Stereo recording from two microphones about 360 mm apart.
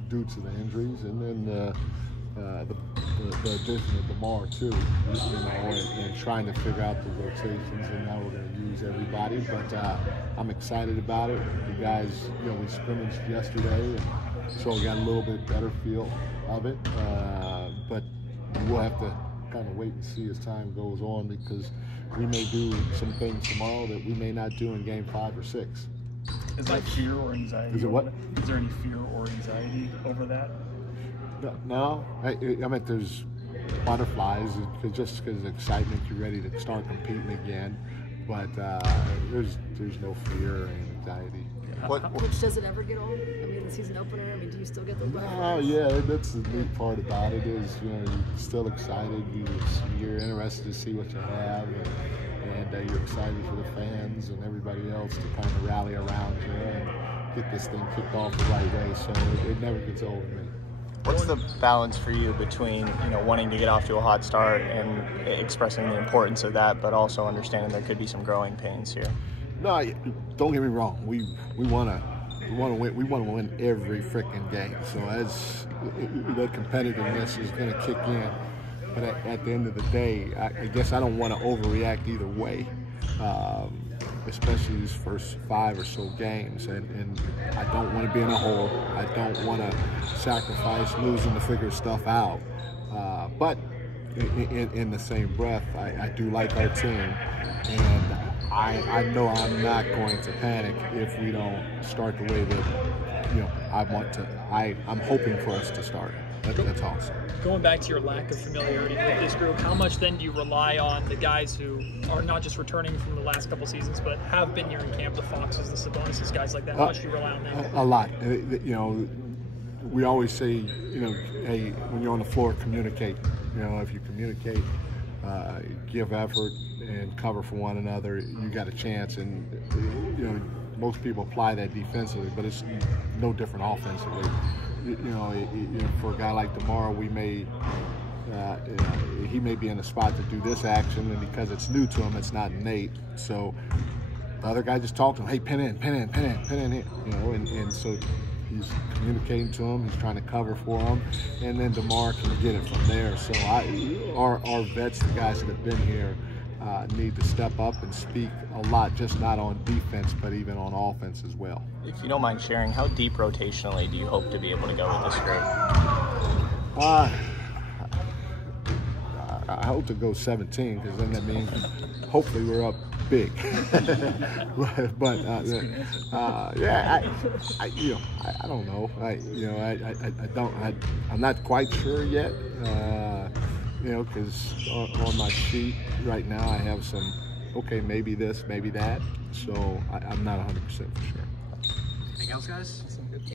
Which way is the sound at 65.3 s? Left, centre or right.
Centre.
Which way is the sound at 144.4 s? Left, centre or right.
Centre.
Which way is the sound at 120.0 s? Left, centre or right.
Centre.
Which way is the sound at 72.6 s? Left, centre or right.
Centre.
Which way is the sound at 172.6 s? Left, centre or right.
Centre.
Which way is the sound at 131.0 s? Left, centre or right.
Centre.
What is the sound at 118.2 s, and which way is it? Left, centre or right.
Speech, centre.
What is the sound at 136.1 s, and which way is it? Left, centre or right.
A man's voice, centre.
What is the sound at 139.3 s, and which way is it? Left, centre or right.
A man's voice, centre.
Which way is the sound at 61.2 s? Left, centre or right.
Centre.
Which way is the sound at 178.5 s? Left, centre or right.
Centre.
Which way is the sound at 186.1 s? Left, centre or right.
Centre.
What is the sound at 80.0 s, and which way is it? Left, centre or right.
A man's voice, centre.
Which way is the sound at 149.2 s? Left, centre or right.
Centre.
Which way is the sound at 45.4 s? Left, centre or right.
Centre.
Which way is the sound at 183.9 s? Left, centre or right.
Centre.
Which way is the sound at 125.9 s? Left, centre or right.
Centre.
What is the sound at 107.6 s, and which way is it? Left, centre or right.
Speech, left.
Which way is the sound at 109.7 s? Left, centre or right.
Left.